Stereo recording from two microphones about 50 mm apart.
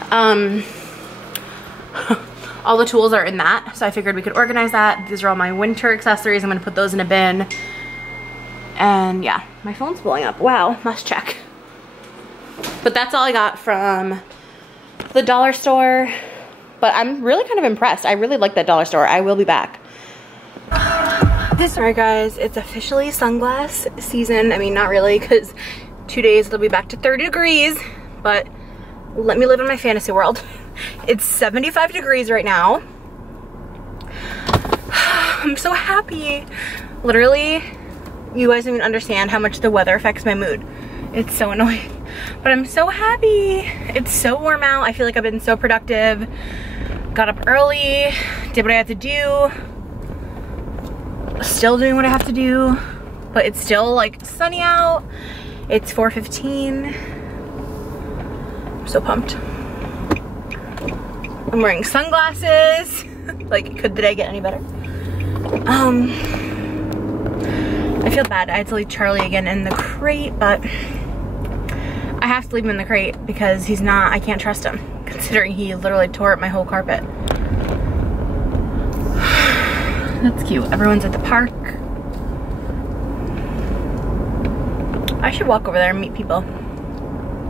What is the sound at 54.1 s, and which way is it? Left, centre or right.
Speech, centre.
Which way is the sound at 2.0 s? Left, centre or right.
Centre.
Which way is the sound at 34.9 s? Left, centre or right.
Centre.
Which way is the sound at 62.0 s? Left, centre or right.
Centre.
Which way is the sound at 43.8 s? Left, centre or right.
Centre.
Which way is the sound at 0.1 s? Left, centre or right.
Left.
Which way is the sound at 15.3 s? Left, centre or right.
Left.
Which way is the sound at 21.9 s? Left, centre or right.
Centre.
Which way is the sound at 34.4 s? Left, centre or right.
Left.